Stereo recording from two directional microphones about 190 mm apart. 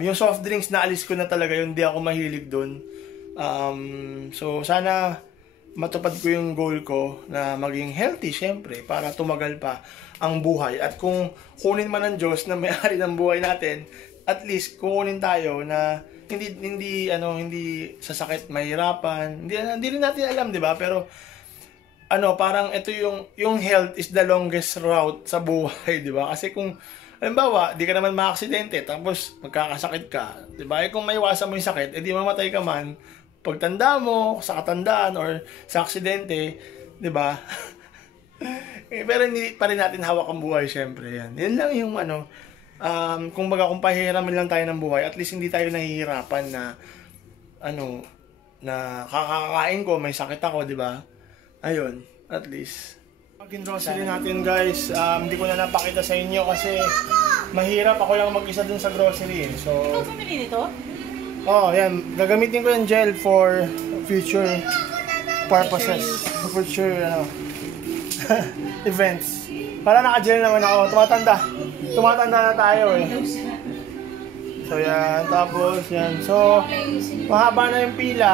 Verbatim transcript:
Yung soft drinks, naalis ko na talaga yun. Hindi ako mahilig doon. Um, so, sana matupad ko yung goal ko na maging healthy, syempre, para tumagal pa ang buhay. At kung kunin man ng Diyos na may-ari ng buhay natin, at least kukunin tayo na hindi hindi ano hindi sasakit, mahirapan. Hindi hindi rin natin alam, 'di ba? Pero ano, parang ito yung yung health is the longest route sa buhay, 'di ba? Kasi kung halimbawa, di ka naman ma-aksidente, tapos magkakasakit ka, 'di ba? Eh kung maiwasan mo yung sakit, edi mamatay ka man pagtanda mo, sa katandaan or sa aksidente, 'di ba? Eh, pero hindi pa rin natin hawak ang buhay, syempre. Yan. Yan lang yung ano, um, kung baga kung pahihiramin lang tayo ng buhay, at least hindi tayo nahihirapan na ano, na kakakain ko, may sakit ako, 'di ba? Ayun, at least. Pag-grocery natin, guys, um, hindi ko na napakita sa inyo kasi mahirap ako lang mag-isa dun sa grocery. So, ito bumili nito? Oh, yan. Gagamitin ko yung gel for future purposes. Future, ano, events. Para naka-gel naman ako. Tumatanda. Tumatanda na tayo eh. So, yan. Tapos, yan. So, mahaba na yung pila.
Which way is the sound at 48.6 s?
5° right (ahead or behind).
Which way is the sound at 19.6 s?
Centre (ahead or behind).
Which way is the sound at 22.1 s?
Centre (ahead or behind).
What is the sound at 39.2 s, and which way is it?
Speech, centre (ahead or behind).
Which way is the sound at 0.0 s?
Centre (ahead or behind).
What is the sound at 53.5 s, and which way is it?
Speech, 10° right (ahead or behind).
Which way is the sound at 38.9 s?
5° right (ahead or behind).